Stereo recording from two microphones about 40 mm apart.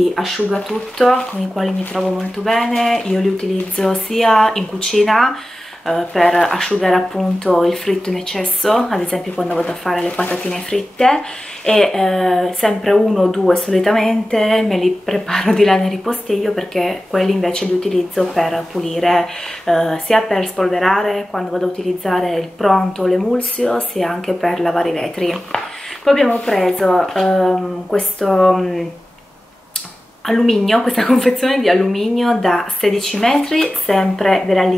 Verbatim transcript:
asciugatutto con i quali mi trovo molto bene. Io li utilizzo sia in cucina eh, per asciugare appunto il fritto in eccesso, ad esempio quando vado a fare le patatine fritte, e eh, sempre uno o due solitamente me li preparo di là nel ripostiglio, perché quelli invece li utilizzo per pulire, eh, sia per spolverare quando vado a utilizzare il pronto o l'emulsio, sia anche per lavare i vetri. Poi abbiamo preso um, questo um, alluminio, questa confezione di alluminio da sedici metri, sempre della linea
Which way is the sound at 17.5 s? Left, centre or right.
Centre.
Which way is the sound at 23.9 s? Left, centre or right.
Centre.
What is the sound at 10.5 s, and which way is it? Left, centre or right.
Speech, centre.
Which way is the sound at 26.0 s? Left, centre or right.
Centre.